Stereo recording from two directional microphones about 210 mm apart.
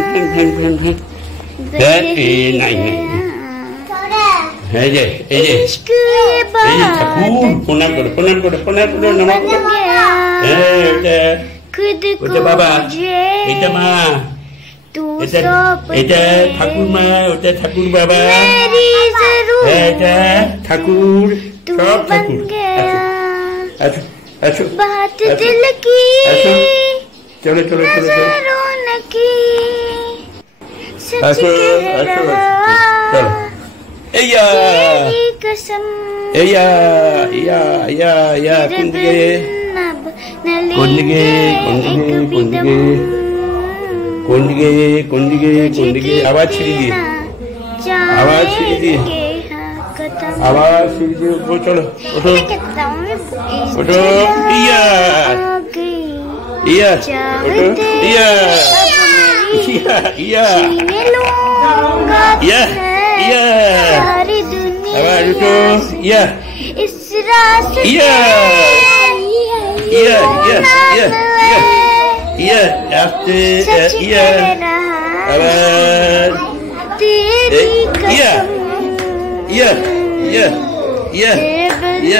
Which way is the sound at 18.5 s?
Centre (ahead or behind).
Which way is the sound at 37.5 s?
45° left (ahead or behind).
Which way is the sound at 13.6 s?
30° left (ahead or behind).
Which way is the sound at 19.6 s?
40° left (ahead or behind).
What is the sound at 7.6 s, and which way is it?
A man's voice, 35° left (ahead or behind).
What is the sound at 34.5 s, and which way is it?
Speech, 30° left (ahead or behind).